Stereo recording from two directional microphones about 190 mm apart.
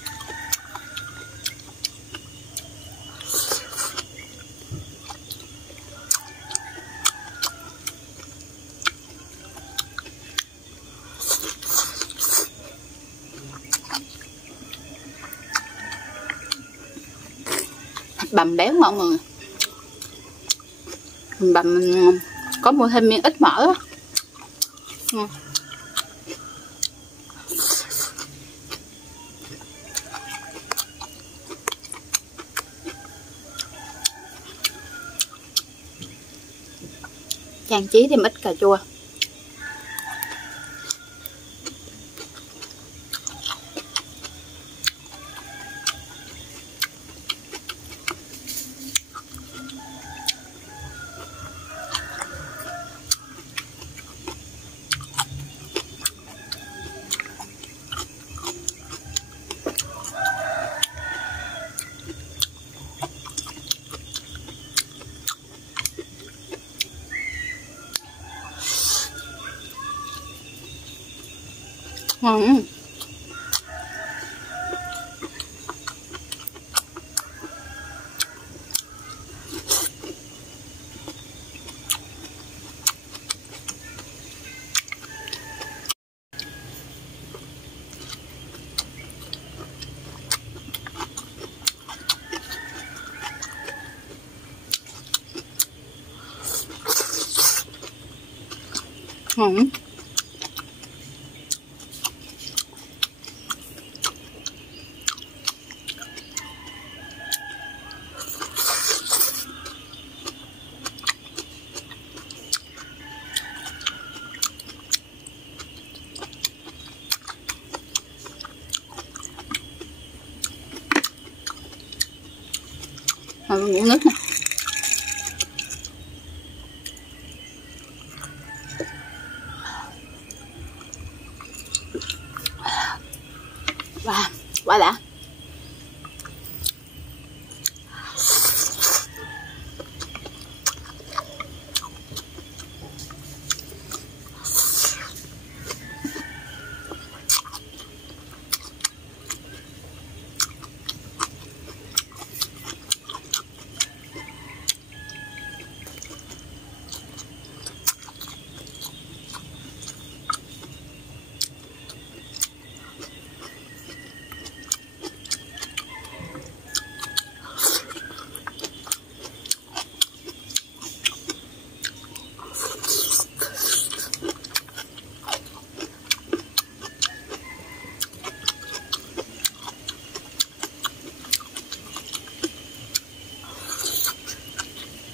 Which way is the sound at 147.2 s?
Centre (ahead or behind).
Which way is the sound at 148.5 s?
5° left (ahead or behind).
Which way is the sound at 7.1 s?
5° left (ahead or behind).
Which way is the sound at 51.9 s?
5° left (ahead or behind).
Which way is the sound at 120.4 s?
5° left (ahead or behind).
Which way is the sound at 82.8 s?
5° left (ahead or behind).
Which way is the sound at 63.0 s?
5° left (ahead or behind).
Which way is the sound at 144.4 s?
10° left (ahead or behind).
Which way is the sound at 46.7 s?
5° left (ahead or behind).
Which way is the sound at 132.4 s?
10° left (ahead or behind).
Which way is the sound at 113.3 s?
5° left (ahead or behind).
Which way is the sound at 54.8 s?
10° left (ahead or behind).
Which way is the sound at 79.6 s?
5° left (ahead or behind).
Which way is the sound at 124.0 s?
5° left (ahead or behind).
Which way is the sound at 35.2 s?
5° left (ahead or behind).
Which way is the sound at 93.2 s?
5° left (ahead or behind).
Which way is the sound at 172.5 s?
10° left (ahead or behind).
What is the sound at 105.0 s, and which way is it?
Chewing, 5° left (ahead or behind).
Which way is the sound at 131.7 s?
30° left (ahead or behind).